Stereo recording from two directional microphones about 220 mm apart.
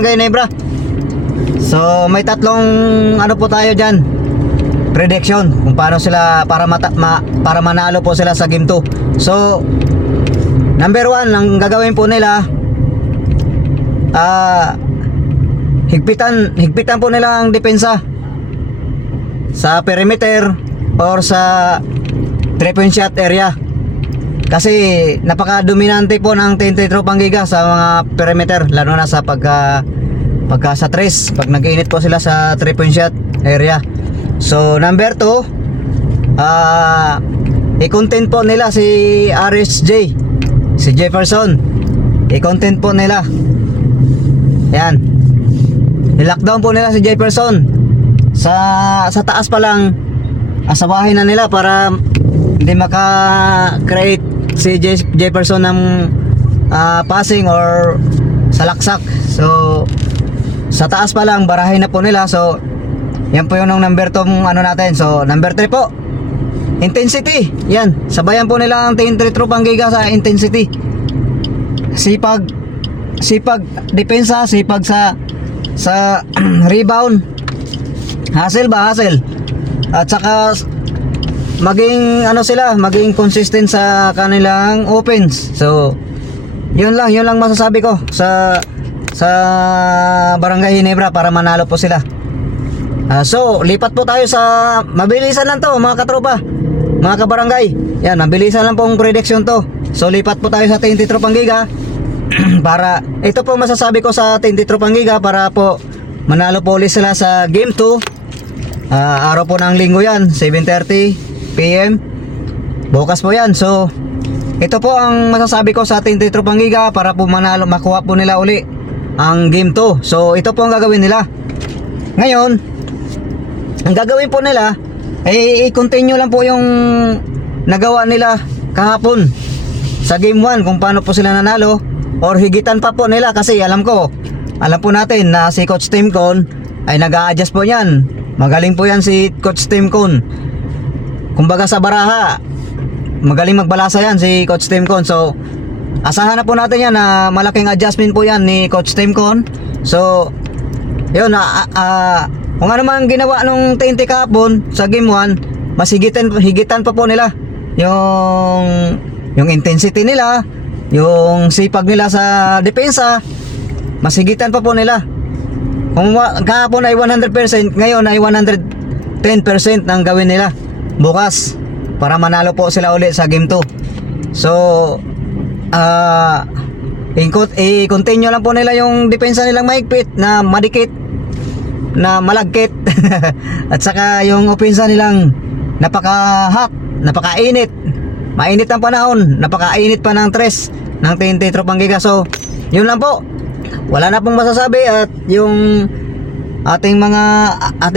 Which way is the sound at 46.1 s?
15° left (ahead or behind).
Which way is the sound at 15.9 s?
15° left (ahead or behind).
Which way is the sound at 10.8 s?
15° left (ahead or behind).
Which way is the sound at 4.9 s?
15° left (ahead or behind).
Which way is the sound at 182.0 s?
15° left (ahead or behind).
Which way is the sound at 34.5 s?
10° left (ahead or behind).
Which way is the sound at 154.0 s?
15° left (ahead or behind).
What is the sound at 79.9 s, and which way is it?
Speech, 15° left (ahead or behind).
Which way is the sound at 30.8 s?
10° left (ahead or behind).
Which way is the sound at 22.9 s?
10° left (ahead or behind).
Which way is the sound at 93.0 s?
15° left (ahead or behind).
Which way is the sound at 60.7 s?
10° left (ahead or behind).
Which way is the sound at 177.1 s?
15° left (ahead or behind).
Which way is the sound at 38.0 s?
10° left (ahead or behind).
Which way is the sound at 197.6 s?
10° left (ahead or behind).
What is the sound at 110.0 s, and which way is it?
Speech, 15° left (ahead or behind).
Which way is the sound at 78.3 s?
15° left (ahead or behind).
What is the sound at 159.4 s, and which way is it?
A man's voice, 15° left (ahead or behind).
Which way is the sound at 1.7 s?
15° left (ahead or behind).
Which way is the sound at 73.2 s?
15° left (ahead or behind).